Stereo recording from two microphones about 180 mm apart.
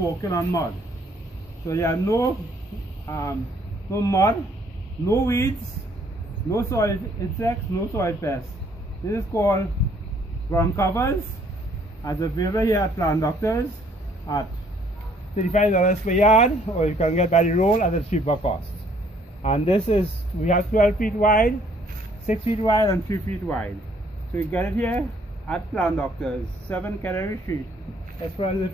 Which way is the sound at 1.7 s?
15° left (ahead or behind).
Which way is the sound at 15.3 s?
40° left (ahead or behind).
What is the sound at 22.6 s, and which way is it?
Speech, 20° left (ahead or behind).